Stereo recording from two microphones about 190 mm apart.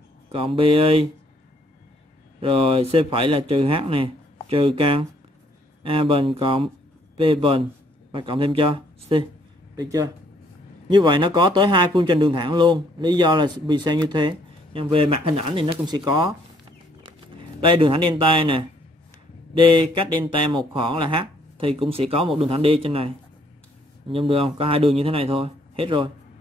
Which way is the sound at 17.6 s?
25° right (ahead or behind).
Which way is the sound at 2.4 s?
30° right (ahead or behind).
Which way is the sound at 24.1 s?
30° right (ahead or behind).